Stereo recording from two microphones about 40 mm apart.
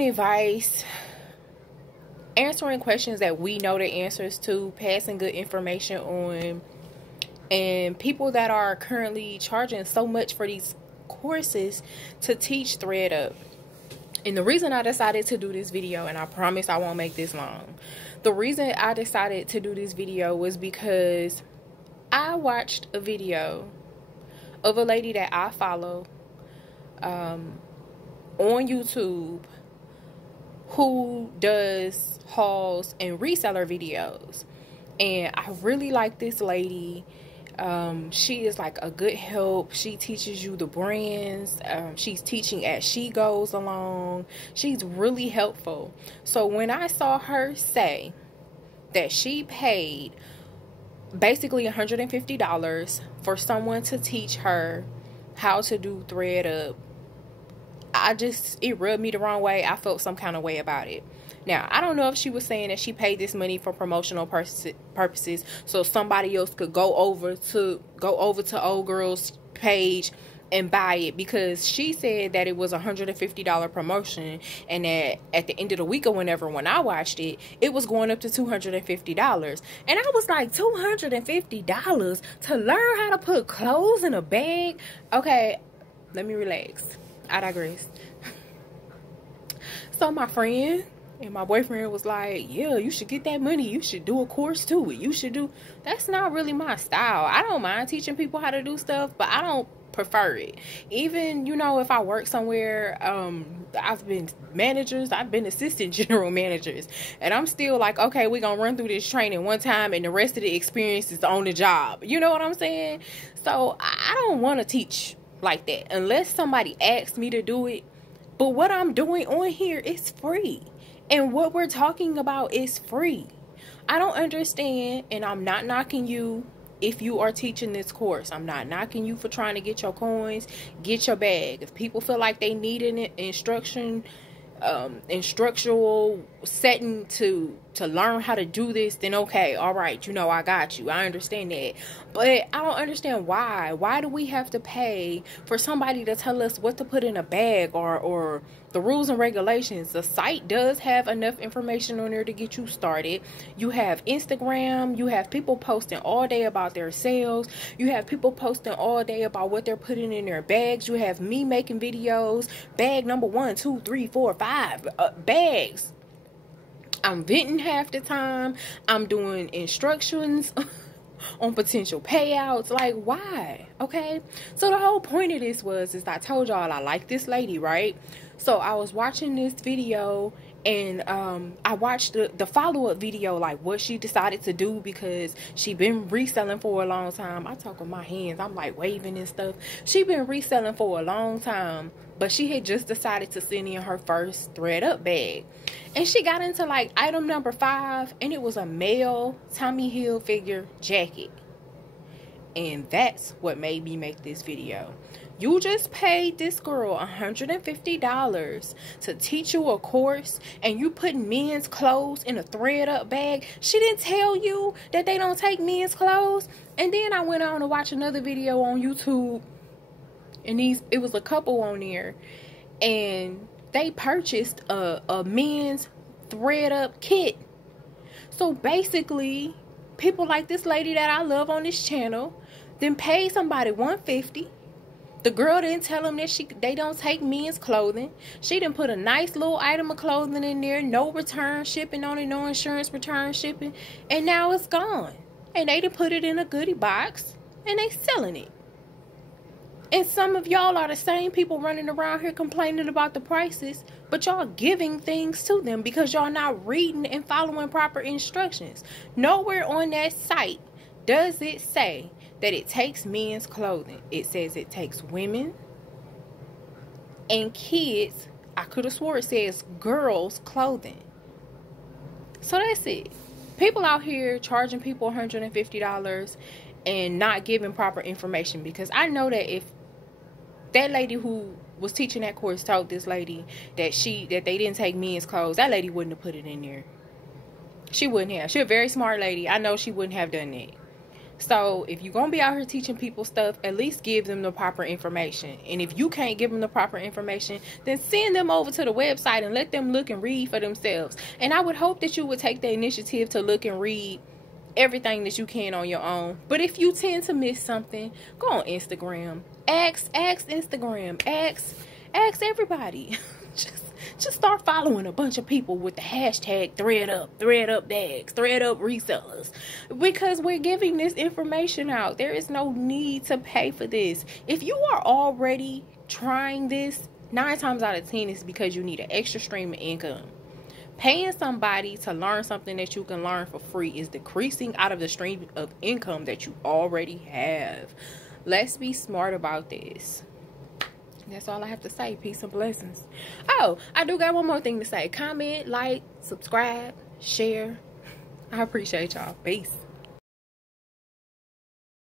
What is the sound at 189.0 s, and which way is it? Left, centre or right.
A woman's voice, left.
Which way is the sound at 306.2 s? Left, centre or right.
Left.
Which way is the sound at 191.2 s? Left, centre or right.
Left.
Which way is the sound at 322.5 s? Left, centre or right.
Left.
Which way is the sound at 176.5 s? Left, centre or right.
Left.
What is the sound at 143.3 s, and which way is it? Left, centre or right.
Speech, centre.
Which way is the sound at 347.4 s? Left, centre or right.
Centre.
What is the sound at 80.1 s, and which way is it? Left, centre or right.
Speech, left.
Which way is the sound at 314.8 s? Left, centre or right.
Left.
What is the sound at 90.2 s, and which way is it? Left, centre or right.
Speech, left.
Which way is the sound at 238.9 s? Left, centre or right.
Centre.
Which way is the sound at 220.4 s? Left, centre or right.
Left.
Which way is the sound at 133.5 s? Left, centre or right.
Left.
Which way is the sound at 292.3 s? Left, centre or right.
Centre.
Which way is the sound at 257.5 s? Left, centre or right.
Left.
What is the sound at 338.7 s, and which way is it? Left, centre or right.
A woman's voice, left.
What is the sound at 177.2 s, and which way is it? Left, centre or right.
A woman's voice, centre.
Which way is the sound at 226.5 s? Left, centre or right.
Left.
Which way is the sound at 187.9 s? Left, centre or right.
Centre.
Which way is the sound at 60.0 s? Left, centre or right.
Centre.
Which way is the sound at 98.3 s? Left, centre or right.
Centre.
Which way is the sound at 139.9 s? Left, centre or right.
Centre.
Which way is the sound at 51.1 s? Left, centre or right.
Centre.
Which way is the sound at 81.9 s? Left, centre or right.
Left.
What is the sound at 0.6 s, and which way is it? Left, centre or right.
Speech, left.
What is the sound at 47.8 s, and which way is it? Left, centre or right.
A woman's voice, centre.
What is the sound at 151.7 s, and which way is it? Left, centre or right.
Speech, left.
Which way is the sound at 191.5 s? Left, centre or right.
Left.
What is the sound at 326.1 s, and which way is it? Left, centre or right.
A woman's voice, left.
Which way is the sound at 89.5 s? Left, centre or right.
Left.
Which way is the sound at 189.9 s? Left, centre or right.
Left.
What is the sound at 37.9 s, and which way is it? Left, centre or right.
Speech, left.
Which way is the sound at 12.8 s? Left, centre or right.
Centre.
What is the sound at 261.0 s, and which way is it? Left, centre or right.
A woman's voice, centre.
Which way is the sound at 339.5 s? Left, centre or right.
Centre.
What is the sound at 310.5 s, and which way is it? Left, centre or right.
A woman's voice, left.